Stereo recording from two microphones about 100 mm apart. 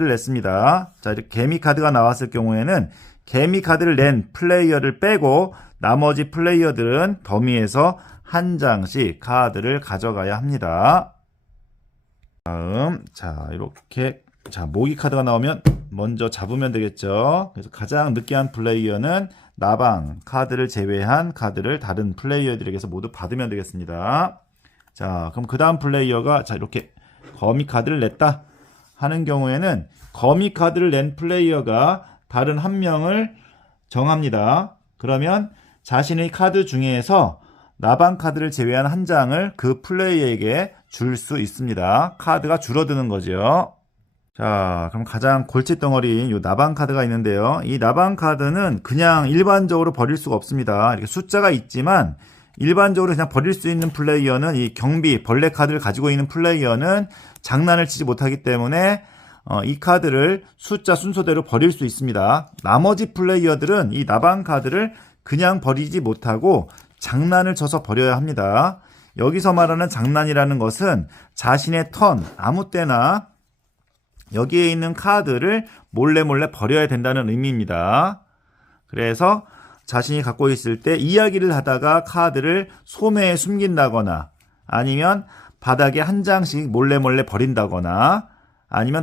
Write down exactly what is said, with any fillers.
냈습니다. 자, 이렇게 개미 카드가 나왔을 경우에는 개미 카드를 낸 플레이어를 빼고 나머지 플레이어들은 더미에서 한 장씩 카드를 가져가야 합니다. 다음, 자, 이렇게, 자, 모기 카드가 나오면 먼저 잡으면 되겠죠. 그래서 가장 느끼한 플레이어는 나방 카드를 제외한 카드를 다른 플레이어들에게서 모두 받으면 되겠습니다. 자, 그럼 그 다음 플레이어가, 자, 이렇게 거미 카드를 냈다 하는 경우에는 거미 카드를 낸 플레이어가 다른 한 명을 정합니다. 그러면 자신의 카드 중에서 나방 카드를 제외한 한 장을 그 플레이어에게 줄 수 있습니다. 카드가 줄어드는 거죠. 자, 그럼 가장 골칫덩어리인 이 나방 카드가 있는데요. 이 나방 카드는 그냥 일반적으로 버릴 수가 없습니다. 이렇게 숫자가 있지만 일반적으로 그냥 버릴 수 있는 플레이어는 이 경비, 벌레 카드를 가지고 있는 플레이어는 장난을 치지 못하기 때문에 어, 이 카드를 숫자 순서대로 버릴 수 있습니다. 나머지 플레이어들은 이 나방 카드를 그냥 버리지 못하고 장난을 쳐서 버려야 합니다. 여기서 말하는 장난이라는 것은 자신의 턴, 아무 때나 여기에 있는 카드를 몰래 몰래 버려야 된다는 의미입니다. 그래서 자신이 갖고 있을 때 이야기를 하다가 카드를 소매에 숨긴다거나 아니면 바닥에 한 장씩 몰래 몰래 버린다거나 아니면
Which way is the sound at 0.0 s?
30° left (ahead or behind).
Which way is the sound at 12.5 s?
25° left (ahead or behind).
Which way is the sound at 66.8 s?
30° left (ahead or behind).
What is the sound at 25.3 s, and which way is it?
Speech, 55° left (ahead or behind).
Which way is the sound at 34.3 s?
90° left.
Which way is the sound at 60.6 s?
60° left (ahead or behind).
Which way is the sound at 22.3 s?
50° left (ahead or behind).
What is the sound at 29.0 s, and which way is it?
Speech, 55° left (ahead or behind).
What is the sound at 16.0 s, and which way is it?
Speech, 90° left.